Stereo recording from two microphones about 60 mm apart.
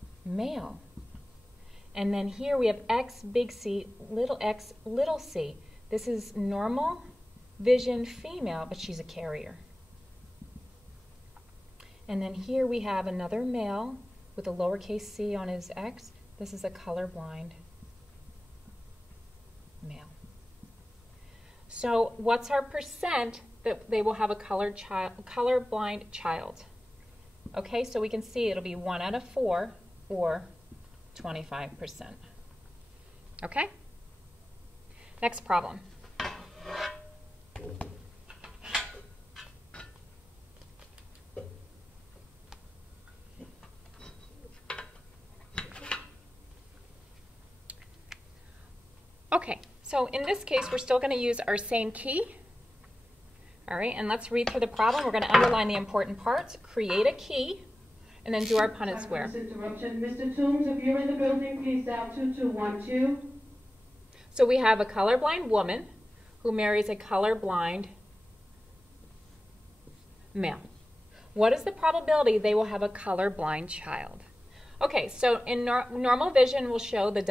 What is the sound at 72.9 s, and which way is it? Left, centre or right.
Speech, right.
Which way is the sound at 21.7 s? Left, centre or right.
Centre.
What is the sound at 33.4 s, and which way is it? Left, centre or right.
A woman's voice, right.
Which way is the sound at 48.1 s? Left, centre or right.
Centre.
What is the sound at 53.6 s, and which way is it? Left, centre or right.
Speech, centre.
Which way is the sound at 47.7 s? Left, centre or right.
Right.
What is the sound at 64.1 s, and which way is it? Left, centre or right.
A woman's voice, centre.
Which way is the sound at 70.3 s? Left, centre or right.
Centre.